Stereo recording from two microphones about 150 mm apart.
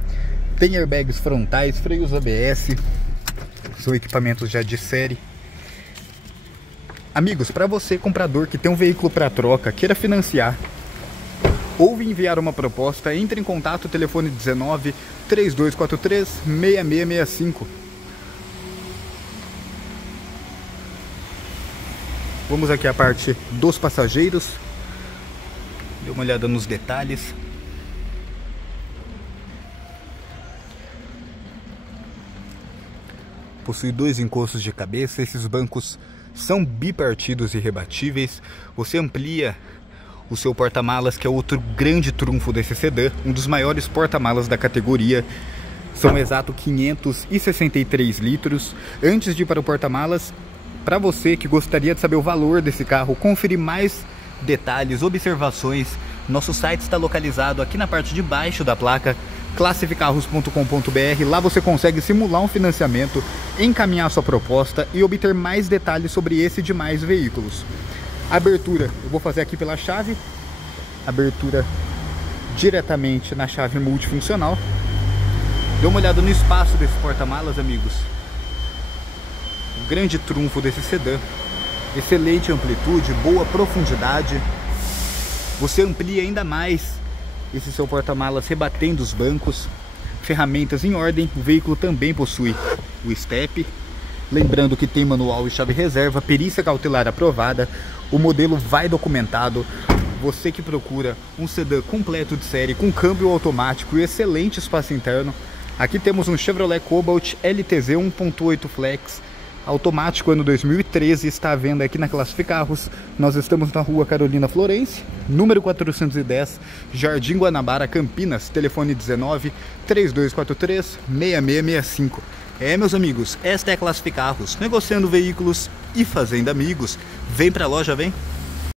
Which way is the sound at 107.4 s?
5° left (ahead or behind).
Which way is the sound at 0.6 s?
25° right (ahead or behind).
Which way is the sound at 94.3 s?
25° right (ahead or behind).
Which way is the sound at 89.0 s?
30° right (ahead or behind).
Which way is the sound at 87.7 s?
25° right (ahead or behind).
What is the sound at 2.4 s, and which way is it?
Speech, 15° right (ahead or behind).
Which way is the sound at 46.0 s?
15° right (ahead or behind).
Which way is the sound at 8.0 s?
5° left (ahead or behind).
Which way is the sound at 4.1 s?
15° right (ahead or behind).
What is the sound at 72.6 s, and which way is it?
Speech, 10° right (ahead or behind).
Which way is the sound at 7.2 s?
Centre (ahead or behind).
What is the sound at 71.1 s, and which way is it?
Speech, 20° right (ahead or behind).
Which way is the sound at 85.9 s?
Centre (ahead or behind).